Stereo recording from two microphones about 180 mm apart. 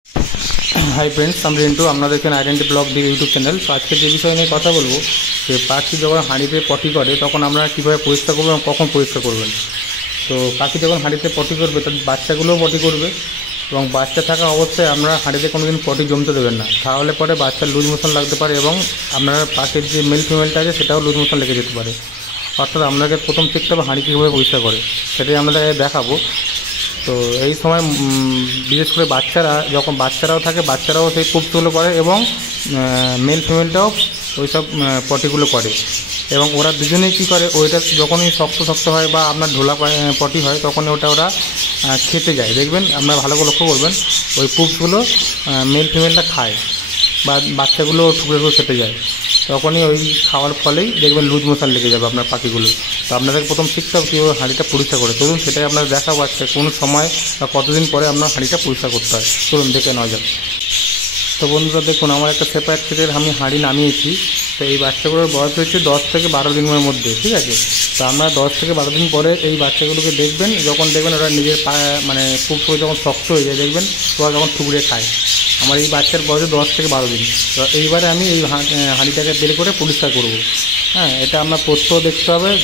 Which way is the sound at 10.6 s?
25° left (ahead or behind).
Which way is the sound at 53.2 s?
25° left (ahead or behind).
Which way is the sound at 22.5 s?
25° left (ahead or behind).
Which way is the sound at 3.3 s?
35° left (ahead or behind).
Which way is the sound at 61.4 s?
35° left (ahead or behind).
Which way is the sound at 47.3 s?
25° left (ahead or behind).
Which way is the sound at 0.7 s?
25° left (ahead or behind).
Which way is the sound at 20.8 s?
25° left (ahead or behind).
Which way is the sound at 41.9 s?
20° left (ahead or behind).